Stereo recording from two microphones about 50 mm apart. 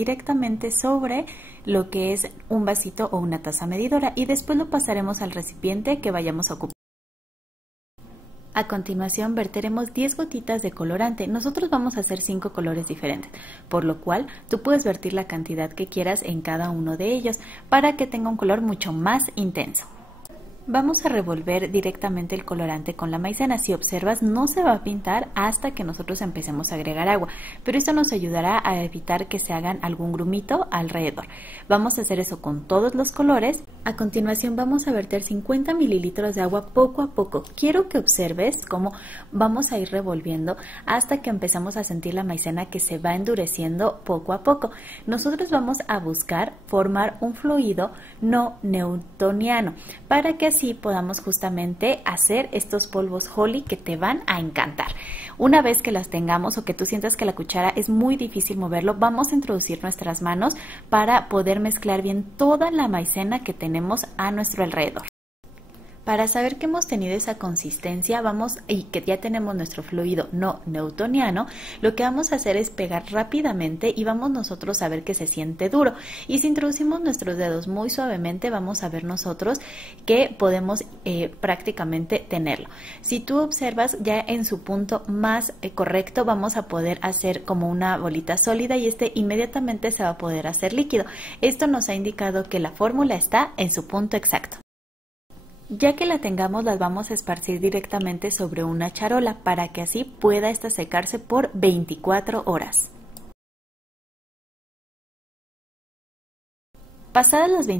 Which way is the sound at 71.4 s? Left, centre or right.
Centre.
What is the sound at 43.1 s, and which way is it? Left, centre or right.
A woman's voice, right.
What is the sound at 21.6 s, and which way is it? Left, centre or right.
A woman's voice, right.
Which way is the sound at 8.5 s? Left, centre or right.
Right.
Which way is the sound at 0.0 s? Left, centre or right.
Right.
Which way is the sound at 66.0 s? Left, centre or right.
Right.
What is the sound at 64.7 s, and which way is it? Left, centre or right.
Speech, right.